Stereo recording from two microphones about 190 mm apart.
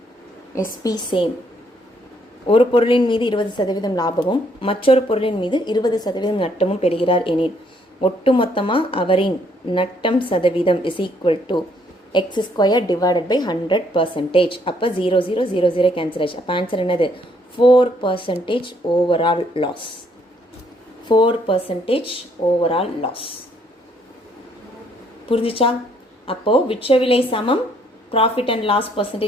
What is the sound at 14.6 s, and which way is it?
A woman's voice, 25° left (ahead or behind).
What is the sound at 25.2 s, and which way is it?
A woman's voice, 30° left (ahead or behind).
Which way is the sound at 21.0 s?
25° left (ahead or behind).